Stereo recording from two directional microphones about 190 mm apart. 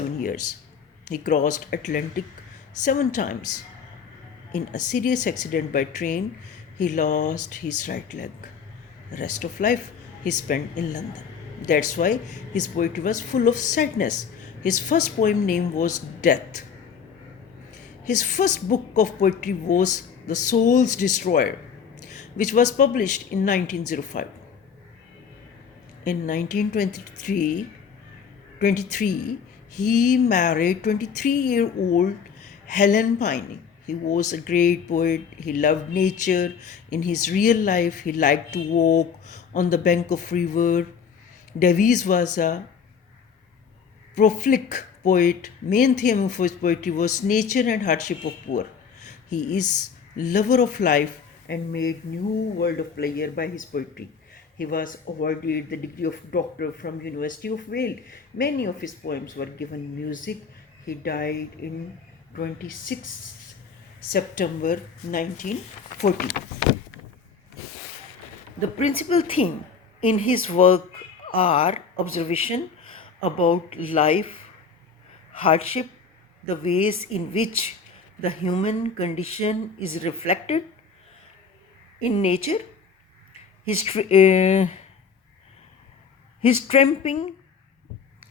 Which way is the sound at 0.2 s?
45° left (ahead or behind).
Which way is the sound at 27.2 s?
45° left (ahead or behind).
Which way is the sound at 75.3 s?
30° left (ahead or behind).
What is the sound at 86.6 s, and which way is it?
Speech, 35° left (ahead or behind).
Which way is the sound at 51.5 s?
55° left (ahead or behind).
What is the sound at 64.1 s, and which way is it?
Speech, 45° left (ahead or behind).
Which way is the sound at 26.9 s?
20° left (ahead or behind).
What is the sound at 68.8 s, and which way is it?
Speech, 30° left (ahead or behind).